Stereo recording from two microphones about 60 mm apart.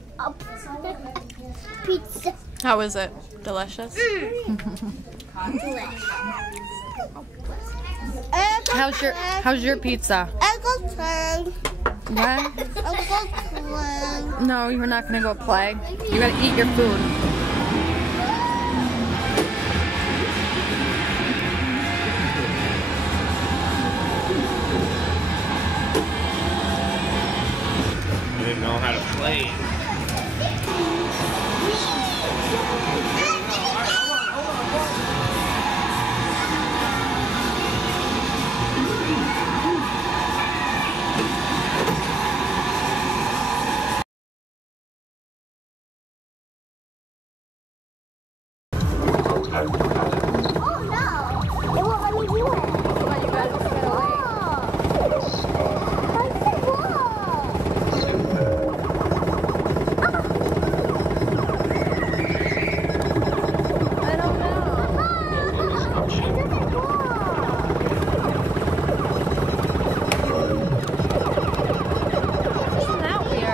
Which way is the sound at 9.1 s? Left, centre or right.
Centre.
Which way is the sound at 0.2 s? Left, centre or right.
Right.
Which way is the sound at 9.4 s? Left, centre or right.
Centre.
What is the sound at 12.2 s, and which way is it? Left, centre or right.
Speech, right.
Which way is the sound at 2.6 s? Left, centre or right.
Centre.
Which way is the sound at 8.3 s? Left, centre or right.
Centre.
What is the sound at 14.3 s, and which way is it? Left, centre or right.
A woman's voice, right.